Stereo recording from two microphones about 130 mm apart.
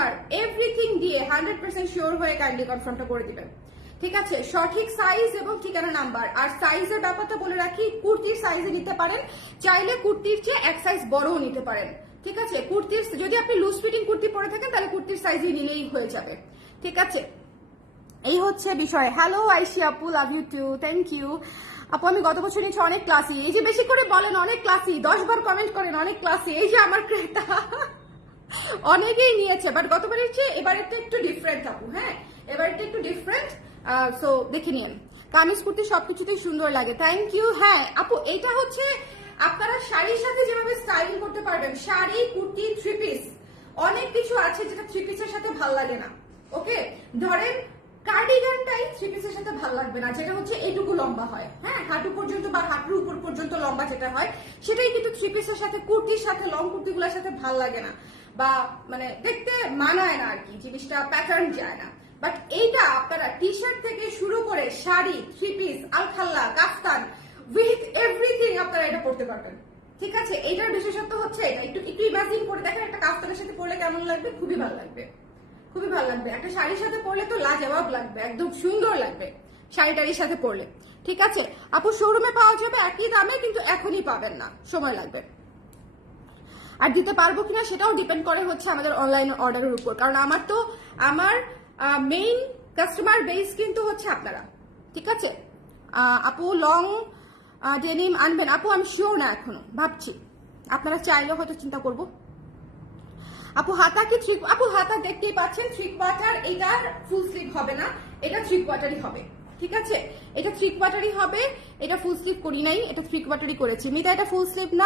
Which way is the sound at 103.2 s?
25° right (ahead or behind).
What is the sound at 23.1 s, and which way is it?
A woman's voice, 25° right (ahead or behind).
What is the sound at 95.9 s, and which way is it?
A woman's voice, 30° right (ahead or behind).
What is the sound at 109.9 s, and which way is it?
A woman's voice, 35° right (ahead or behind).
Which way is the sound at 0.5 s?
30° right (ahead or behind).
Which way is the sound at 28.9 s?
30° right (ahead or behind).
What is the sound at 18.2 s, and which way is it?
A woman's voice, 25° right (ahead or behind).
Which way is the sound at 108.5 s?
35° right (ahead or behind).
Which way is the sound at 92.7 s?
35° right (ahead or behind).